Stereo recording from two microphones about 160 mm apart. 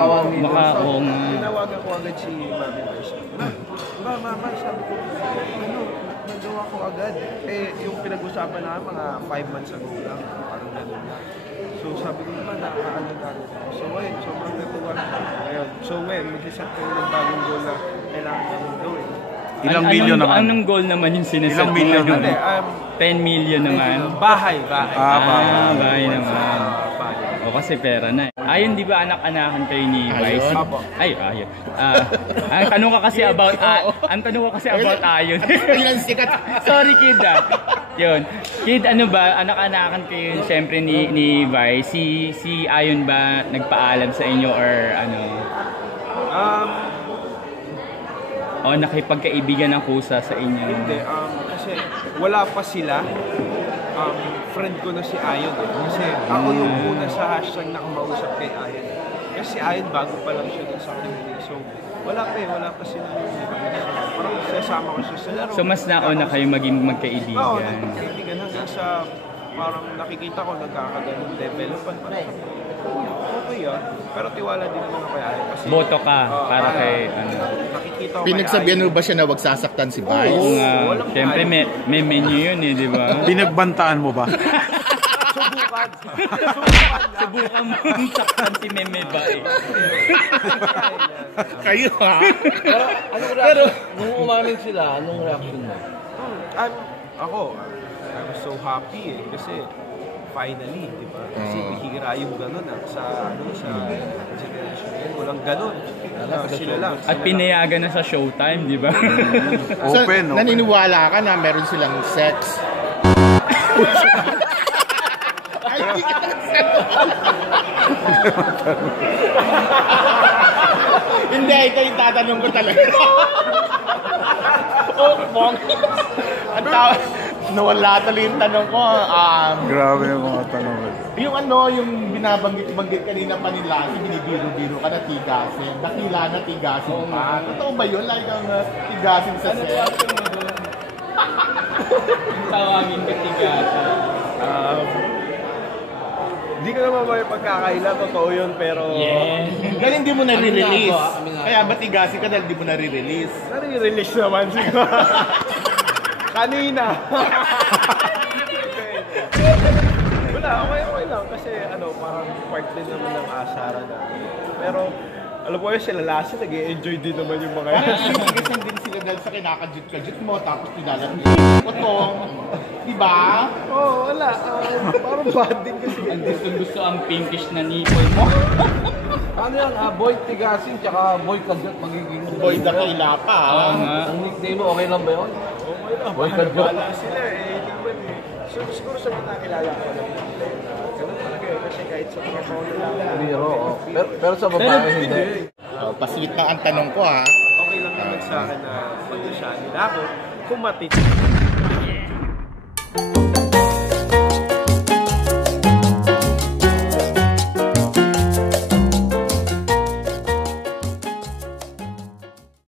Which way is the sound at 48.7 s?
55° left (ahead or behind).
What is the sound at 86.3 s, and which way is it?
A man's voice, centre (ahead or behind).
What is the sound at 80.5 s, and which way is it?
A man's voice, 65° left (ahead or behind).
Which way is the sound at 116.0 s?
65° right (ahead or behind).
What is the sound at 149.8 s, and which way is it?
A man's voice, 45° left (ahead or behind).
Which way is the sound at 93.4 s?
90° right.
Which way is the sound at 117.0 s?
30° left (ahead or behind).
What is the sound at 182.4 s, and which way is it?
A man's voice, 45° right (ahead or behind).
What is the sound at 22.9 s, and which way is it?
A man's voice, 55° left (ahead or behind).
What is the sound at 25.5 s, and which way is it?
Speech, 55° left (ahead or behind).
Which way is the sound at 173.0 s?
35° left (ahead or behind).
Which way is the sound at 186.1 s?
20° left (ahead or behind).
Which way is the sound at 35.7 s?
65° right (ahead or behind).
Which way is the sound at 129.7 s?
10° right (ahead or behind).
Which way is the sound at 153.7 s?
5° right (ahead or behind).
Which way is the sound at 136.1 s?
25° left (ahead or behind).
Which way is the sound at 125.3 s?
10° right (ahead or behind).